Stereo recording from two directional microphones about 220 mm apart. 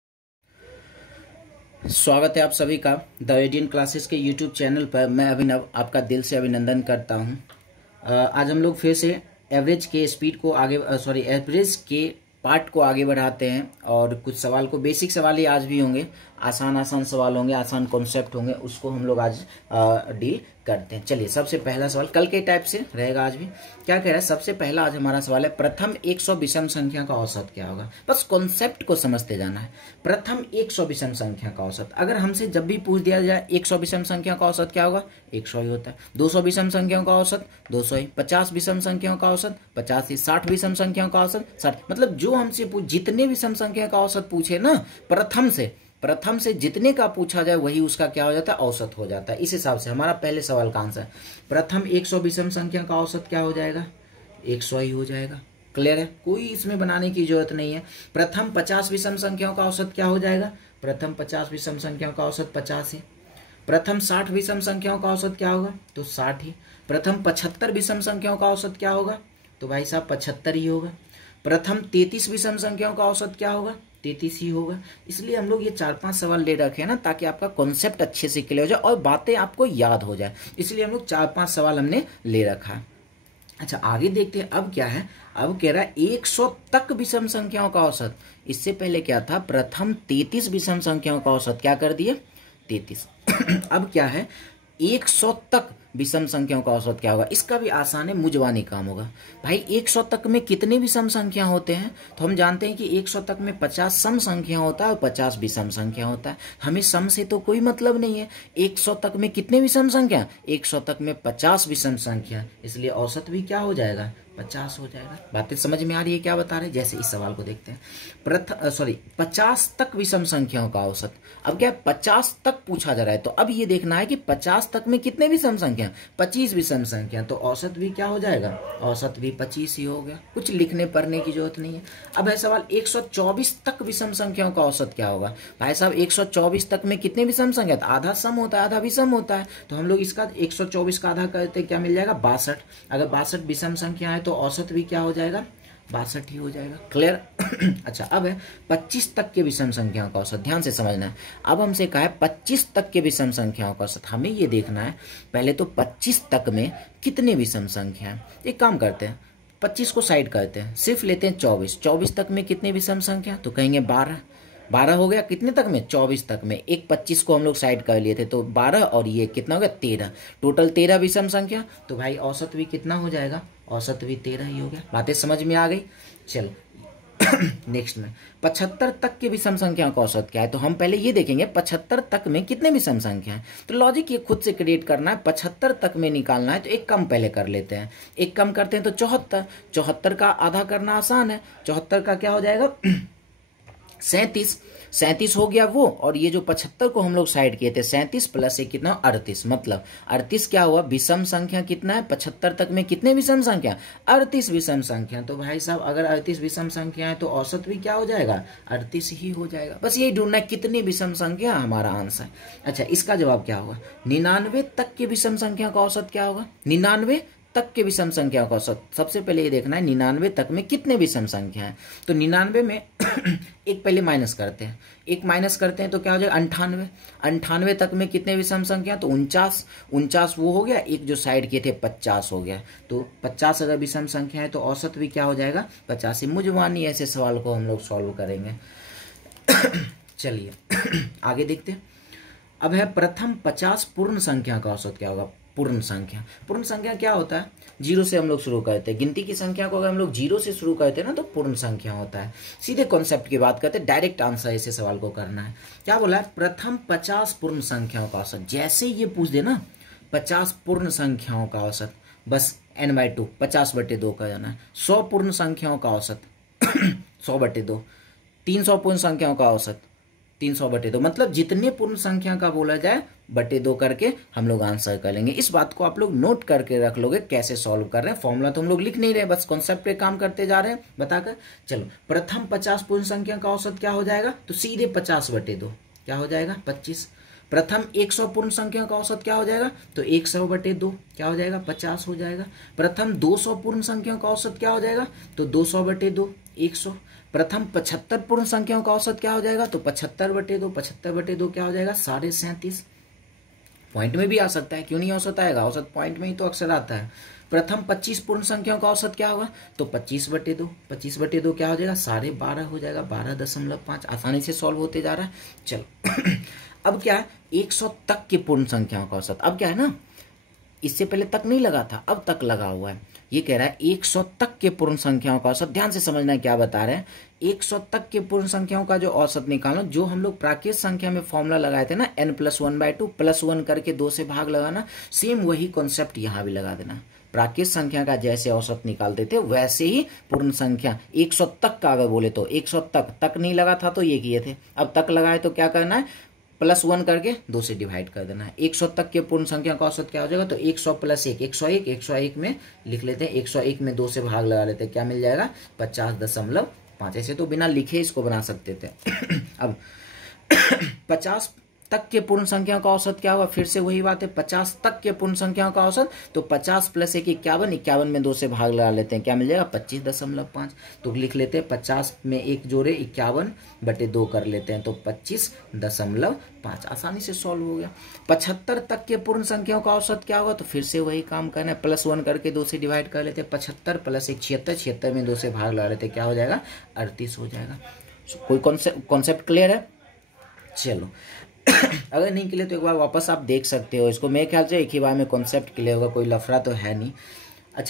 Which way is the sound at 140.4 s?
50° left (ahead or behind).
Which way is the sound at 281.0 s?
50° left (ahead or behind).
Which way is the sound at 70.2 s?
50° left (ahead or behind).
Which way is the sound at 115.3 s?
50° left (ahead or behind).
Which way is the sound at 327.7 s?
45° left (ahead or behind).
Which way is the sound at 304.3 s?
45° left (ahead or behind).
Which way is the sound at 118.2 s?
50° left (ahead or behind).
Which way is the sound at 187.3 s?
50° left (ahead or behind).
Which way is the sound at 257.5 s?
50° left (ahead or behind).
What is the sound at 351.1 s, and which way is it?
Speech, 50° left (ahead or behind).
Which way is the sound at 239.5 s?
45° left (ahead or behind).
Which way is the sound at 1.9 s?
45° left (ahead or behind).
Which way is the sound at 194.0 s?
45° left (ahead or behind).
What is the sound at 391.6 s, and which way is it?
Speech, 45° left (ahead or behind).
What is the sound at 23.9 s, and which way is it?
Speech, 45° left (ahead or behind).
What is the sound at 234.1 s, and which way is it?
Speech, 45° left (ahead or behind).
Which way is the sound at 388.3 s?
35° left (ahead or behind).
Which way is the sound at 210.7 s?
45° left (ahead or behind).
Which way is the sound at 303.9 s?
50° left (ahead or behind).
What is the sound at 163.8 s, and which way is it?
Speech, 45° left (ahead or behind).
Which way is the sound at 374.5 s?
50° left (ahead or behind).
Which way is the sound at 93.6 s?
45° left (ahead or behind).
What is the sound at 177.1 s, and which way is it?
Speech, 50° left (ahead or behind).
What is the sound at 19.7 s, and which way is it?
Speech, 40° left (ahead or behind).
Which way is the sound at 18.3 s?
10° left (ahead or behind).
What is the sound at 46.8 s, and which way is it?
Speech, 45° left (ahead or behind).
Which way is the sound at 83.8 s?
50° left (ahead or behind).